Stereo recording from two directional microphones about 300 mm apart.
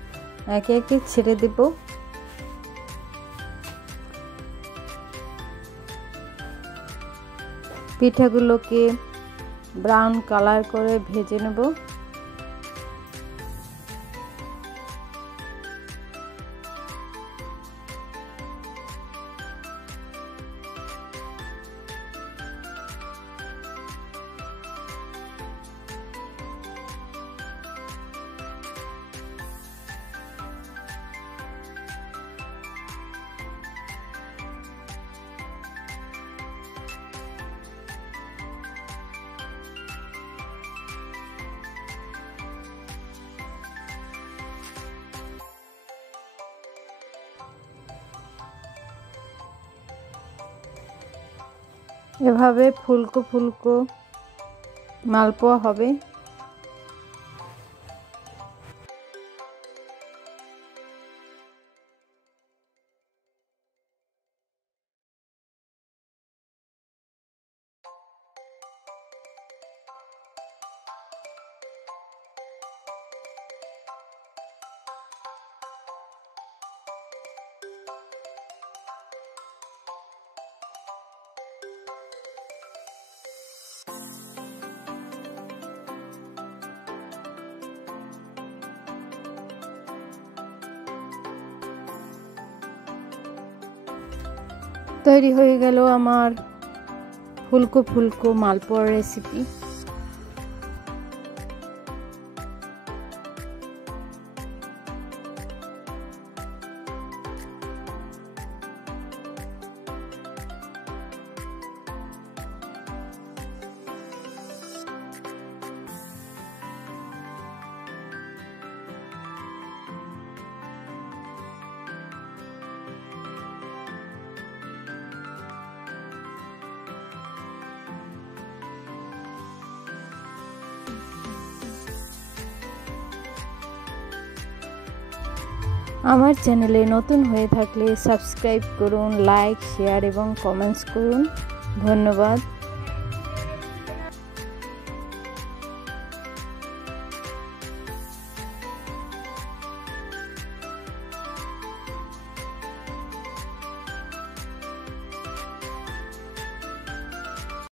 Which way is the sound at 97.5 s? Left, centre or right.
Centre.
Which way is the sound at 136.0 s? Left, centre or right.
Centre.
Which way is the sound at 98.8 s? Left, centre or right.
Centre.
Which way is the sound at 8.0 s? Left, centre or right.
Centre.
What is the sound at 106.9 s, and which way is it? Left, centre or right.
Music, centre.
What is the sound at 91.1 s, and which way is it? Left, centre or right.
Music, centre.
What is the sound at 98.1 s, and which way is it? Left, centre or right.
Speech, centre.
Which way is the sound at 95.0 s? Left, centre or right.
Centre.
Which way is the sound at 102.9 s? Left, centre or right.
Centre.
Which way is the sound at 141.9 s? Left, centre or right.
Centre.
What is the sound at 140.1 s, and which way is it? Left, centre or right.
Speech, centre.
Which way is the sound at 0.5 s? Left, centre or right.
Centre.